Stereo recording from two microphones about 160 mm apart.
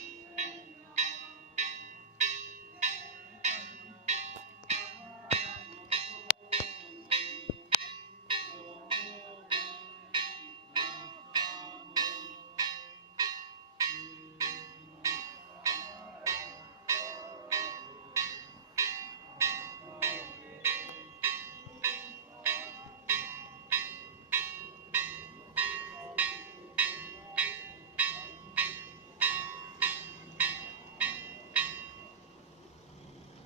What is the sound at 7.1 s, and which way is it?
Music, 35° right (ahead or behind).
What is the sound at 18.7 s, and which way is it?
Bell, 20° right (ahead or behind).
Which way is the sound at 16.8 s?
20° right (ahead or behind).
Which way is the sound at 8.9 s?
30° right (ahead or behind).